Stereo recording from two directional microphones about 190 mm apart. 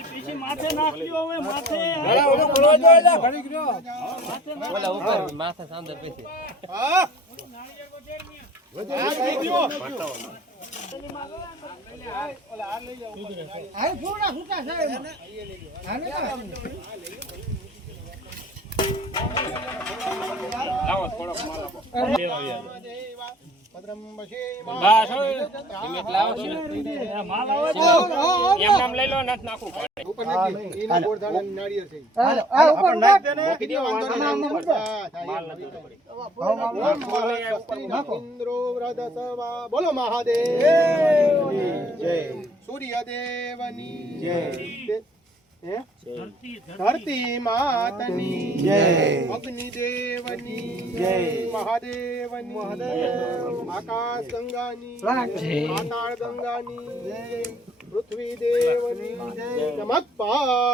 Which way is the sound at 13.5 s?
40° right (ahead or behind).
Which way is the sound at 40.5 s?
10° right (ahead or behind).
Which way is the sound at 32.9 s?
20° right (ahead or behind).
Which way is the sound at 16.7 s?
55° left (ahead or behind).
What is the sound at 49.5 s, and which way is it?
Speech, 10° left (ahead or behind).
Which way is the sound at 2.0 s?
50° left (ahead or behind).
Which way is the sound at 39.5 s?
Centre (ahead or behind).